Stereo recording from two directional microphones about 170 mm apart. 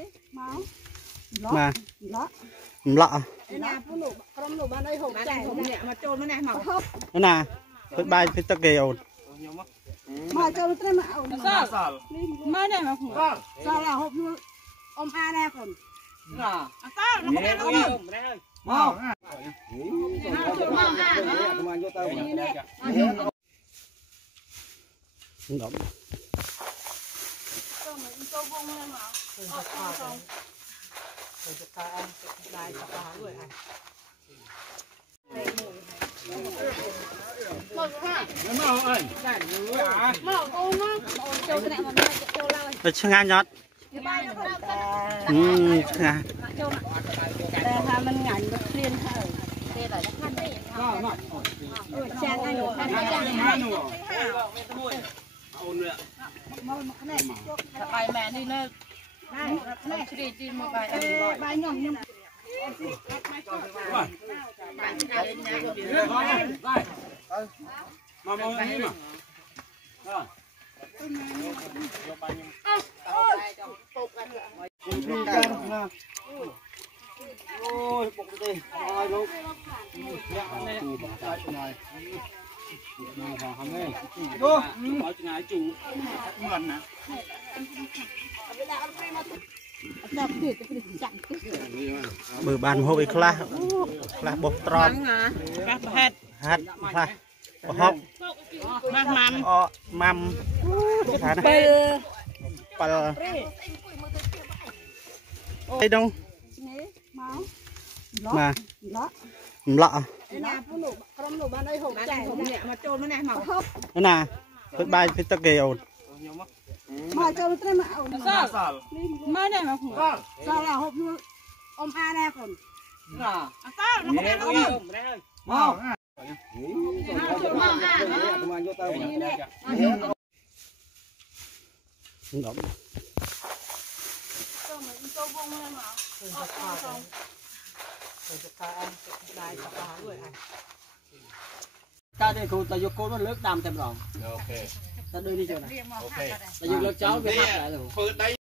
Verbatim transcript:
mà lọ nè phải bay phải tắc kề ổn mà cho nó mà ổn mà này mà sao là hộp ôm a nè còn sao nó không ăn ôm mau động Được chưa ngang nhọt? Ừ, chưa ngang. Mình ngành được liên thở. Đây là nó khăn đấy. Ôi, chàng anh được khăn đấy. Ôn nữa. Bài mẹ đi nó. Này, đi đi một bài. Bài nhỏ nhưng mà mau đi mà. Ôi, bụng đi. Ôi luôn. Vô. Nói chuyện ai chủ. Mần nè. Bữa bàn hộp class class bột tròn hết hết hộp mắm mắm pal đây đâu mà lọ nè phải bay phải tắc kề ổn mà cho nó mà ổn mà này mà sao là hộp ôm a nè còn sao nó không ăn ôm mau động ta đây cô ta vô cô nó lướt đam thêm rồi. Ok. Ta đưa đi chỗ này. Ok. Ta vô lướt cháu cái mặt lại rồi.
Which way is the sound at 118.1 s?
25° right (ahead or behind).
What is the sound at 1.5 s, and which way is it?
Speech, 15° left (ahead or behind).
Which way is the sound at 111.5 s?
40° right (ahead or behind).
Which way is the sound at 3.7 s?
40° right (ahead or behind).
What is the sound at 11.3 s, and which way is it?
Speech, 20° right (ahead or behind).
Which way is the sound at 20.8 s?
65° left (ahead or behind).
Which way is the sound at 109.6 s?
15° left (ahead or behind).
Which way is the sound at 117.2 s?
20° left (ahead or behind).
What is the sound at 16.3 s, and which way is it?
Speech, centre (ahead or behind).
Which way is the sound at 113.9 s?
30° left (ahead or behind).